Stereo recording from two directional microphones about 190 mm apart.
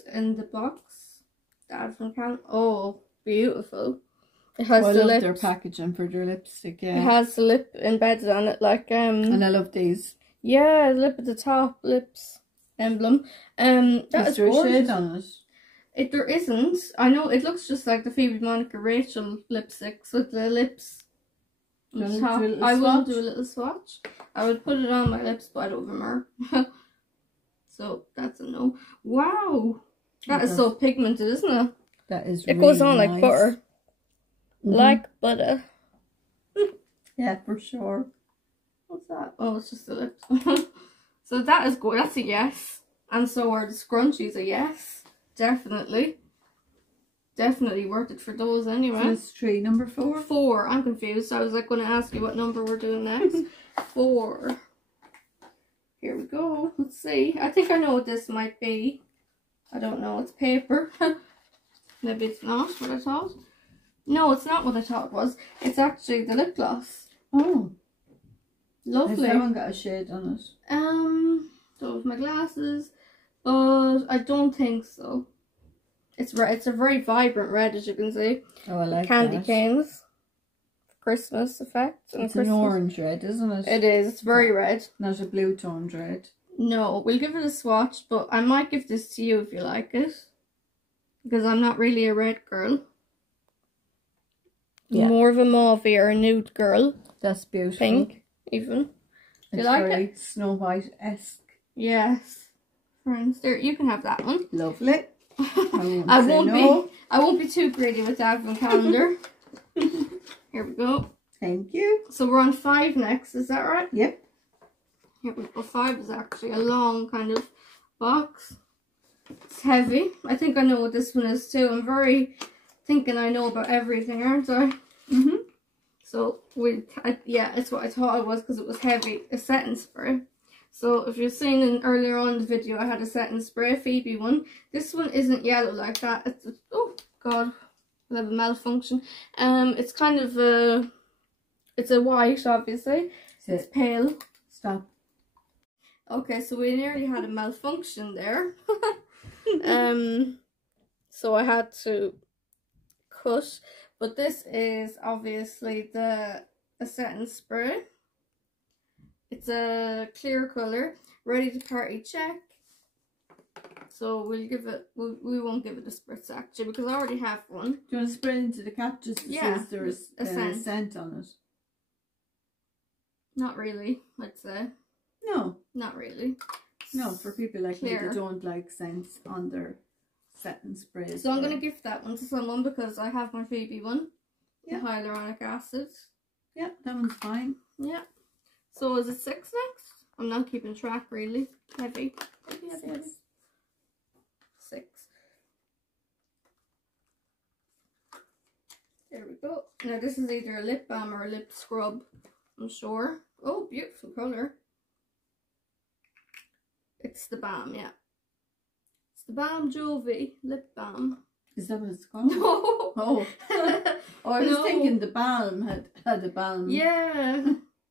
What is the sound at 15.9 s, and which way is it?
Speech, 15° left (ahead or behind).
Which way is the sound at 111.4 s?
10° right (ahead or behind).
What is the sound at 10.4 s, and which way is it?
Speech, 10° left (ahead or behind).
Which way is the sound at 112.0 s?
15° left (ahead or behind).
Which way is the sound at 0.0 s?
15° left (ahead or behind).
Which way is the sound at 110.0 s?
10° left (ahead or behind).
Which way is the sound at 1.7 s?
15° left (ahead or behind).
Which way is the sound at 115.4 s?
15° left (ahead or behind).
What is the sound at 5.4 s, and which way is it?
Speech, 35° right (ahead or behind).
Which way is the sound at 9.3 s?
45° right (ahead or behind).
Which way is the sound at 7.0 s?
25° left (ahead or behind).